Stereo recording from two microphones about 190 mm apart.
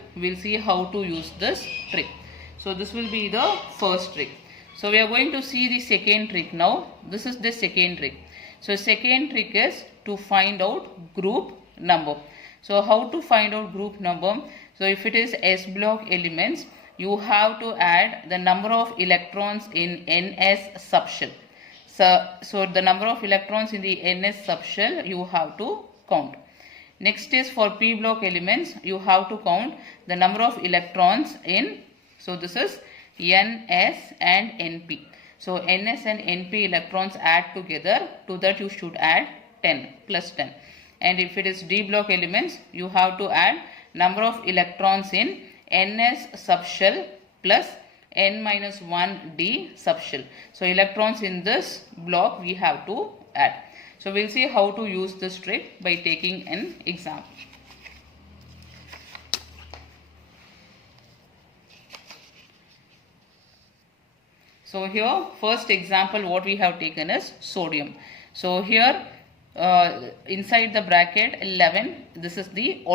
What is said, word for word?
we will see how to use this trick. So this will be the first trick. So we are going to see the second trick now. This is the second trick. So second trick is to find out group number. So how to find out group number? So if it is S block elements, you have to add the number of electrons in N S subshell. So, so the number of electrons in the N S subshell you have to count. Next is for P block elements, you have to count the number of electrons in, so this is N S and N P. So N S and N P electrons add together, to that you should add ten, plus ten. And if it is D block elements, you have to add number of electrons in N S subshell plus N minus one D subshell. So electrons in this block we have to add. So we will see how to use this trick by taking an example. So here first example what we have taken is sodium. So here uh, inside the bracket eleven, this is the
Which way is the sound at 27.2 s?
20° right (ahead or behind).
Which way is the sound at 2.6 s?
10° right (ahead or behind).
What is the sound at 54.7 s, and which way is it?
Speech, 15° right (ahead or behind).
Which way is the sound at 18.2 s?
20° right (ahead or behind).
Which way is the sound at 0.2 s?
20° right (ahead or behind).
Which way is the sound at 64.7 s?
20° right (ahead or behind).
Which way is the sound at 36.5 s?
20° right (ahead or behind).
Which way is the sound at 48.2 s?
20° right (ahead or behind).